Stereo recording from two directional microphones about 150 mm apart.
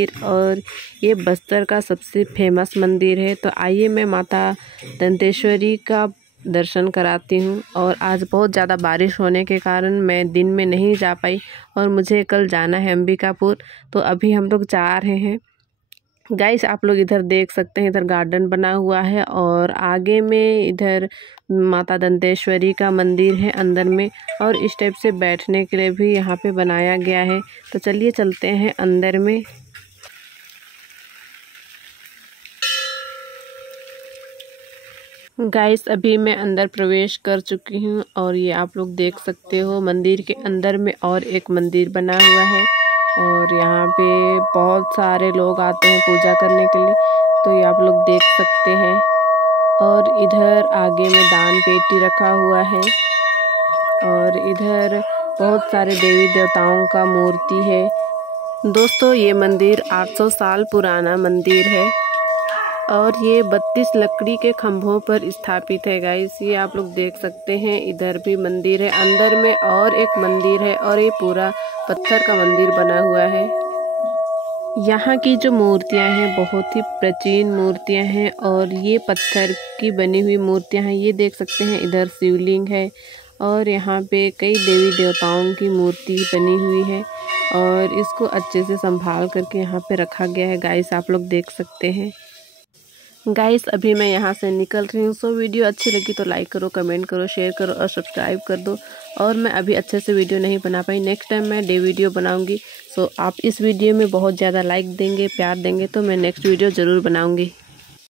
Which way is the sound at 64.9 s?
40° right (ahead or behind).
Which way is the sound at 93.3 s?
40° right (ahead or behind).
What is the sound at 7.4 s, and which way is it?
Speech, 30° right (ahead or behind).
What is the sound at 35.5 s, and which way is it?
Speech, 45° right (ahead or behind).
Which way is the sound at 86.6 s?
35° right (ahead or behind).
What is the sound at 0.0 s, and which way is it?
Speech, 35° right (ahead or behind).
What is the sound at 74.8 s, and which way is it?
Speech, 55° right (ahead or behind).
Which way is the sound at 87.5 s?
35° right (ahead or behind).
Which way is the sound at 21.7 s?
40° right (ahead or behind).